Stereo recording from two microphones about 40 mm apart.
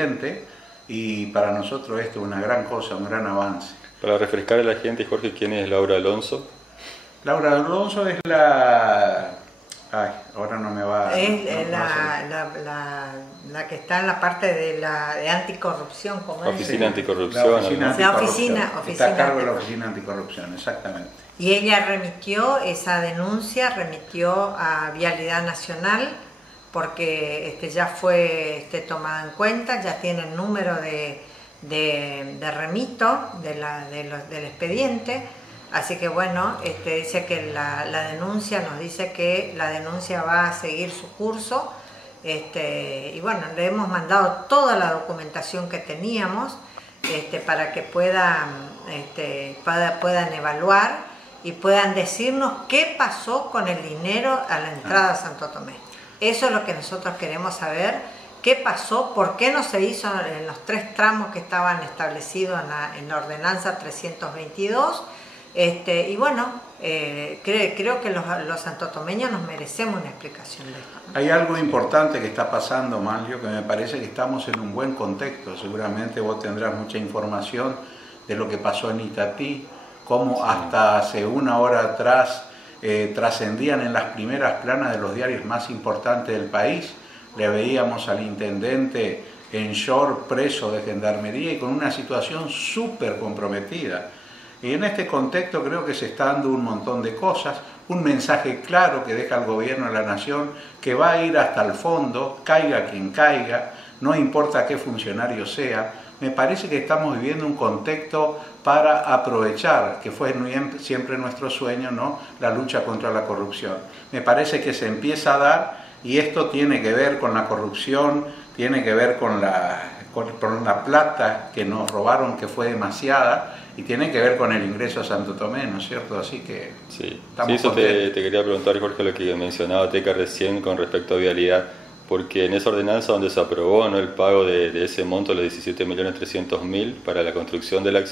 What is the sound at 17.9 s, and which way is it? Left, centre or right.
Speech, centre.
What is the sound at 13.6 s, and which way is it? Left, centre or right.
Speech, centre.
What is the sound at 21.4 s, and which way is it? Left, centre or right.
Speech, centre.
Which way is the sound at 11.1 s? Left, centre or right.
Centre.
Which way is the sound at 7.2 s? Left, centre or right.
Centre.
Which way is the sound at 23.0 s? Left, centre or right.
Centre.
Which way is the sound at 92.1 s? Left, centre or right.
Centre.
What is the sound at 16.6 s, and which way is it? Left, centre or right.
Speech, centre.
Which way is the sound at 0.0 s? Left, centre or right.
Centre.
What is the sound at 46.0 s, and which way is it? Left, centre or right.
A woman's voice, centre.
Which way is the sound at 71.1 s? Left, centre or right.
Centre.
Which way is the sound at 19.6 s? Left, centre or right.
Centre.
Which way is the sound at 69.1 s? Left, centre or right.
Centre.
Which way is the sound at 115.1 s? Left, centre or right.
Centre.